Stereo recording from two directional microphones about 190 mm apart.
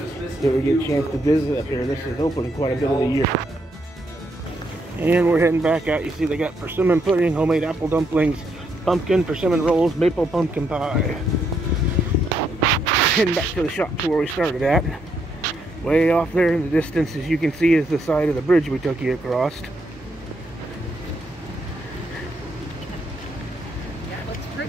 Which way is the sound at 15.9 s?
5° left (ahead or behind).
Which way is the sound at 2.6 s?
15° left (ahead or behind).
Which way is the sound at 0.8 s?
15° left (ahead or behind).